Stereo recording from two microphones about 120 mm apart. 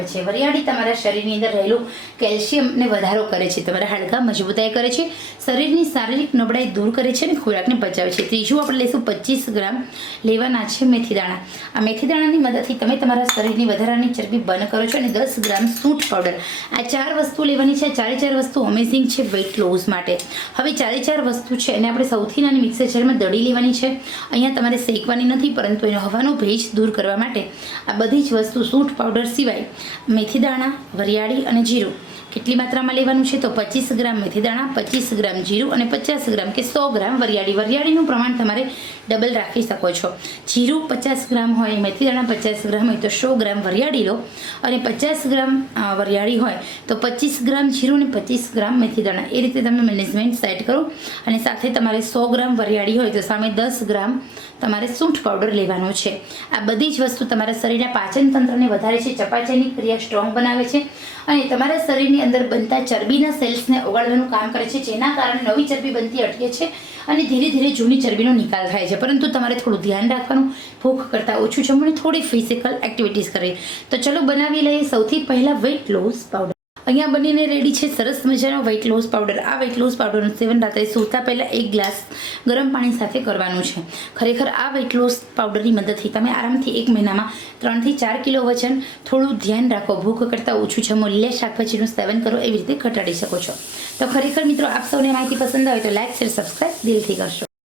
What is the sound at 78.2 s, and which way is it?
A woman's voice, 40° right (ahead or behind).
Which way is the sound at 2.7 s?
40° right (ahead or behind).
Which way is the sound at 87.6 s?
40° right (ahead or behind).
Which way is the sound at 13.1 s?
30° right (ahead or behind).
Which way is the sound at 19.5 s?
35° right (ahead or behind).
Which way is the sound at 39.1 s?
40° right (ahead or behind).